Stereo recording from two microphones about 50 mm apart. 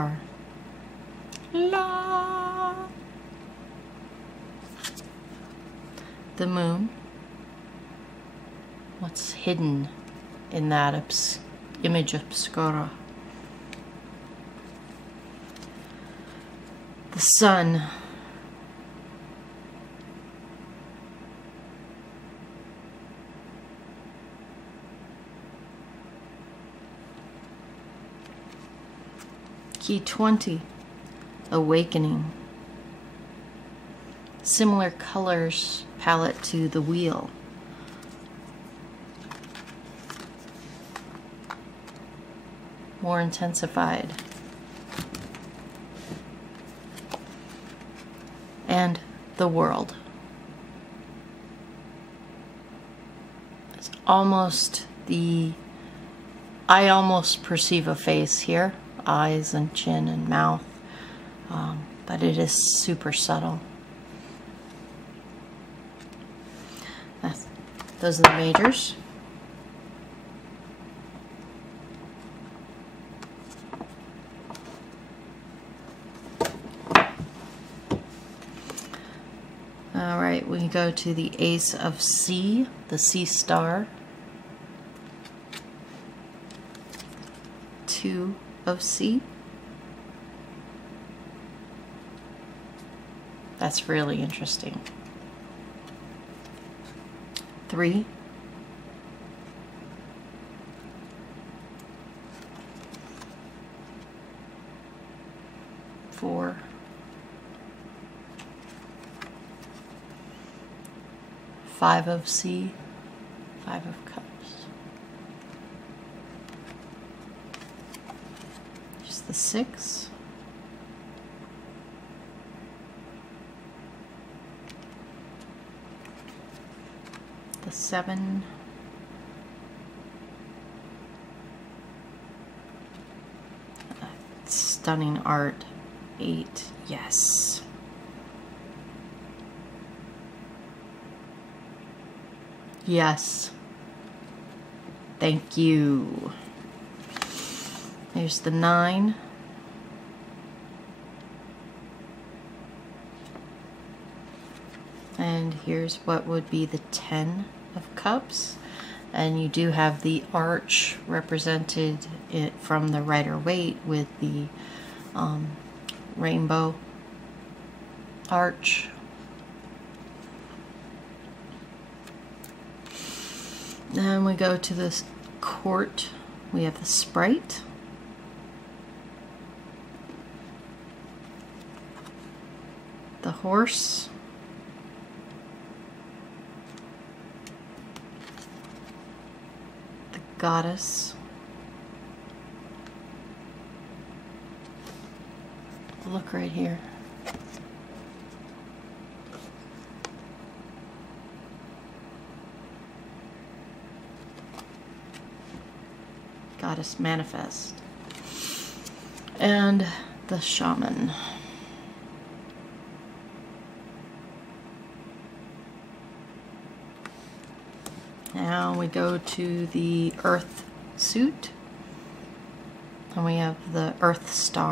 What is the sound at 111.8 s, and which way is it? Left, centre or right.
Speech, centre.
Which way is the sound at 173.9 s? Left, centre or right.
Centre.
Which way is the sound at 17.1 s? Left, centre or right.
Centre.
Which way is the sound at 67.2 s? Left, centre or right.
Centre.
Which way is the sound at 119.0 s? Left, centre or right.
Centre.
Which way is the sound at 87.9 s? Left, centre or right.
Centre.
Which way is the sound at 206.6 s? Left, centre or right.
Centre.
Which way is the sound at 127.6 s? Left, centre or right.
Centre.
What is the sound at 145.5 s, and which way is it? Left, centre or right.
Speech, centre.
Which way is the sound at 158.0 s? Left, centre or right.
Centre.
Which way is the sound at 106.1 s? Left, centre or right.
Right.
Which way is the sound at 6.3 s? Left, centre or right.
Centre.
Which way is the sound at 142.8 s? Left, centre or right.
Centre.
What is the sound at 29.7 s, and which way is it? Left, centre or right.
A woman's voice, centre.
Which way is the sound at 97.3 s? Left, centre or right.
Centre.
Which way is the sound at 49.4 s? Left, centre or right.
Right.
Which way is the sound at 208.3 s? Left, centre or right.
Centre.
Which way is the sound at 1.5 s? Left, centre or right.
Right.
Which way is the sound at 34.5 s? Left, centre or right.
Centre.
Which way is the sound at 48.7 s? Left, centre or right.
Centre.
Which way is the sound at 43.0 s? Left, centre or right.
Right.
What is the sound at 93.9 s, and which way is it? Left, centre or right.
Speech, centre.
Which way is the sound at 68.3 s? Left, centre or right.
Centre.